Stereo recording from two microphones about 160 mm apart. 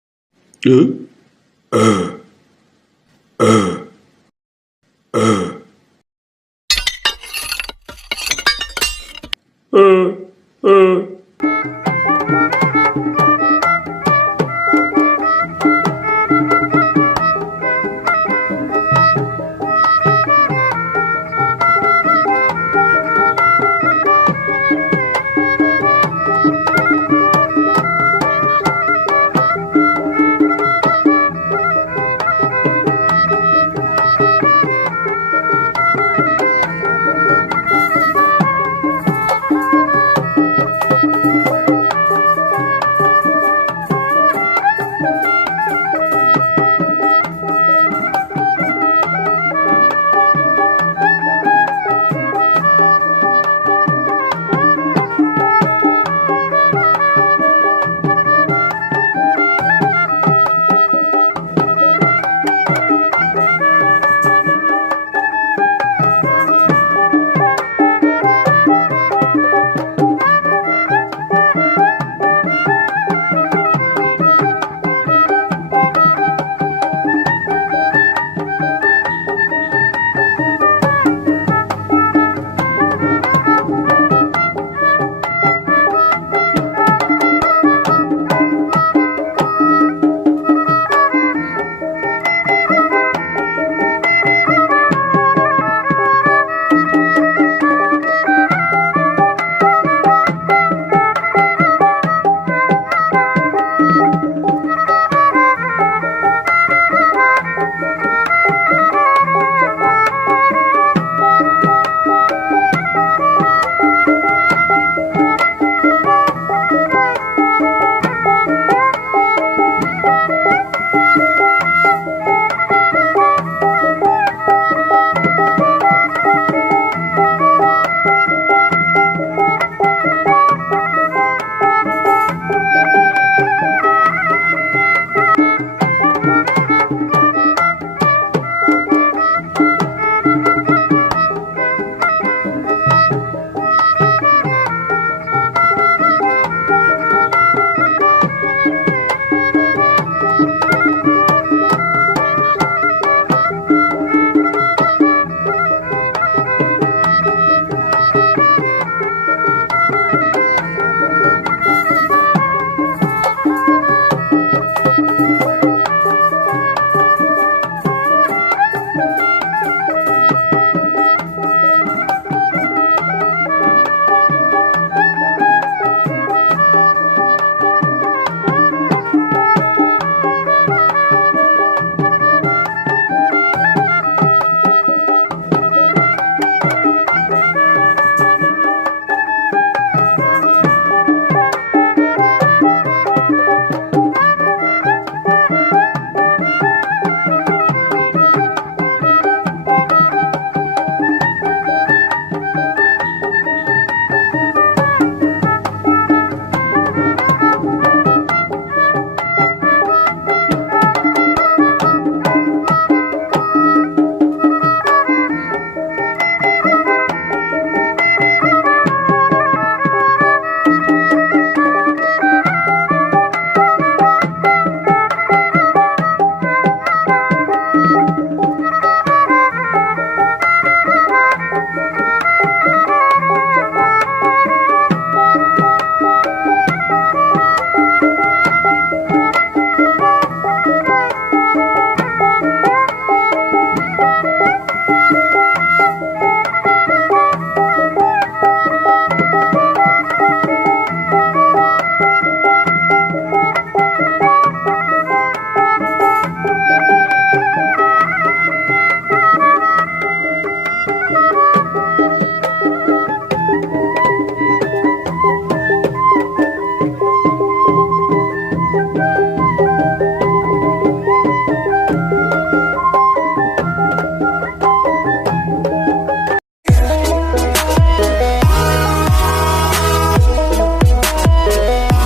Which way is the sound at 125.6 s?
10° left (ahead or behind).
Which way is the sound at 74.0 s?
35° left (ahead or behind).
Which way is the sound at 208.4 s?
35° left (ahead or behind).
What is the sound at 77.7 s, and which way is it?
Music, 35° left (ahead or behind).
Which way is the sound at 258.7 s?
5° right (ahead or behind).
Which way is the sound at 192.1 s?
40° left (ahead or behind).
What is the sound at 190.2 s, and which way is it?
Music, 40° left (ahead or behind).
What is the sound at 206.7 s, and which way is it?
Music, 35° left (ahead or behind).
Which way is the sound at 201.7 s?
35° left (ahead or behind).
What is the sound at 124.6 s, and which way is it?
Music, 5° right (ahead or behind).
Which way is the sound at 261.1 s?
25° right (ahead or behind).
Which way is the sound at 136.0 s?
40° left (ahead or behind).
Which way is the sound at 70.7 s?
40° left (ahead or behind).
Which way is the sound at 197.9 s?
40° left (ahead or behind).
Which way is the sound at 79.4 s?
35° left (ahead or behind).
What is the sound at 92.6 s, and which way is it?
Music, 15° left (ahead or behind).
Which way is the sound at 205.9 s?
25° left (ahead or behind).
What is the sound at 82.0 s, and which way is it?
Music, 30° left (ahead or behind).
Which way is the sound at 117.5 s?
10° left (ahead or behind).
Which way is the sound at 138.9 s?
45° left (ahead or behind).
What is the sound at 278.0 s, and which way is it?
Music, centre (ahead or behind).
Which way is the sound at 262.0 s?
40° right (ahead or behind).